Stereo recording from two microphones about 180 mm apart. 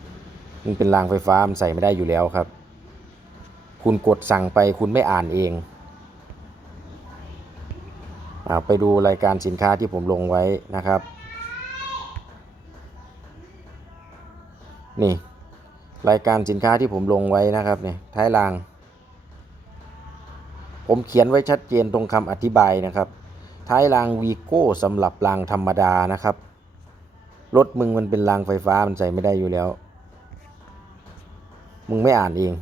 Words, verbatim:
มันเป็นรางไฟฟ้ามันใส่ไม่ได้อยู่แล้วครับคุณกดสั่งไปคุณไม่อ่านเองอ่าไปดูรายการสินค้าที่ผมลงไว้นะครับนี่รายการสินค้าที่ผมลงไว้นะครับเนี่ยท้ายรางผมเขียนไว้ชัดเจนตรงคำอธิบายนะครับท้ายรางวีโก้สำหรับรางธรรมดานะครับรถมึงมันเป็นรางไฟฟ้ามันใส่ไม่ได้อยู่แล้วมึงไม่อ่านเอง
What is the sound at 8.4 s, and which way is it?
Speech, 20° right (ahead or behind).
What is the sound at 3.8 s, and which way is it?
Speech, 10° right (ahead or behind).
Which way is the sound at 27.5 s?
10° right (ahead or behind).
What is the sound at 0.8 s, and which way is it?
Speech, 15° right (ahead or behind).